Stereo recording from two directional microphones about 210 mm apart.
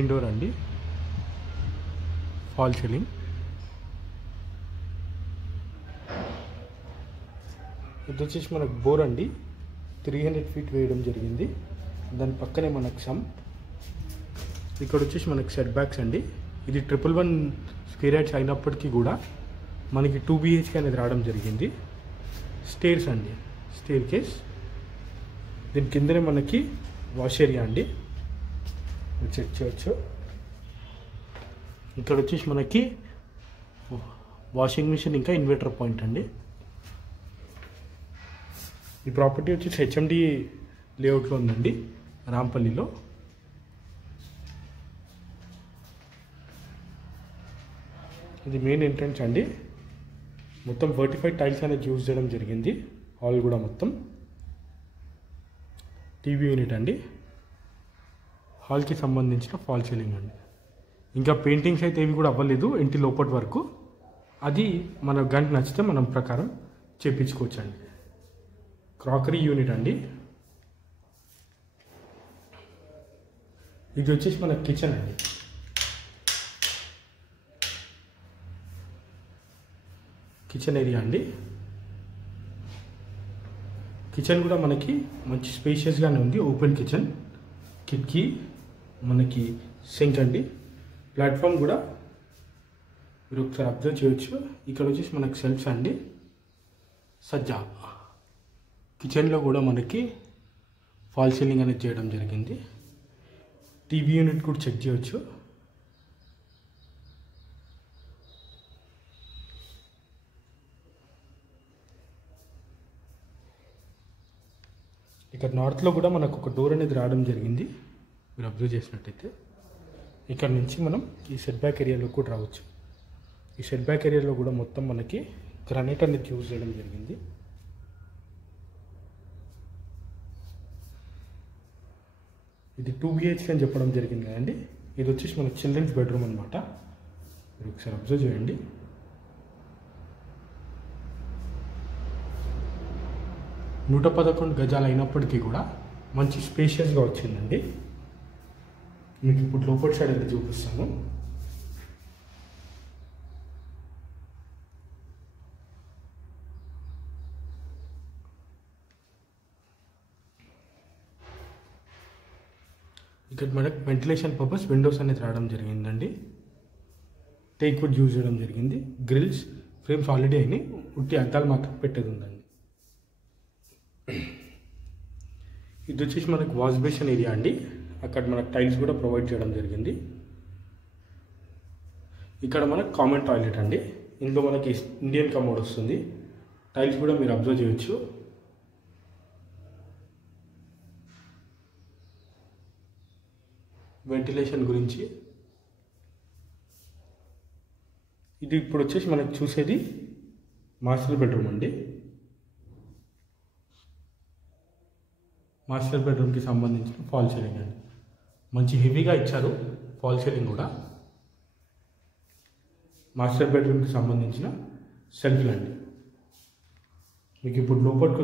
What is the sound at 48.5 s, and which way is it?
A man's voice, 5° right (ahead or behind).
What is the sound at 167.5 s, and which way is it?
A man's voice, 5° right (ahead or behind).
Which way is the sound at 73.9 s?
15° right (ahead or behind).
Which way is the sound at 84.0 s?
10° right (ahead or behind).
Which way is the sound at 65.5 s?
5° right (ahead or behind).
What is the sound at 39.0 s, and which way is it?
Speech, 5° right (ahead or behind).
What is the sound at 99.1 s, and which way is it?
Speech, 5° right (ahead or behind).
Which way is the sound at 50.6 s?
Centre (ahead or behind).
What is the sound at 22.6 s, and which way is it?
Speech, 5° right (ahead or behind).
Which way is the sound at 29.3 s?
10° right (ahead or behind).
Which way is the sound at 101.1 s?
Centre (ahead or behind).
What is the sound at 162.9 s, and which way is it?
Speech, centre (ahead or behind).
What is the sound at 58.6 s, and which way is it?
A man's voice, 5° left (ahead or behind).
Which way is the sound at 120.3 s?
10° right (ahead or behind).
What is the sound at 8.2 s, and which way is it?
A man's voice, centre (ahead or behind).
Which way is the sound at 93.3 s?
5° right (ahead or behind).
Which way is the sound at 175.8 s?
5° right (ahead or behind).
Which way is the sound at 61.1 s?
Centre (ahead or behind).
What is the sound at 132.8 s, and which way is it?
A man's voice, 10° right (ahead or behind).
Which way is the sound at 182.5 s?
5° right (ahead or behind).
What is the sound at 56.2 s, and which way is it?
A man's voice, 5° right (ahead or behind).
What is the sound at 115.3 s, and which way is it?
Speech, 5° right (ahead or behind).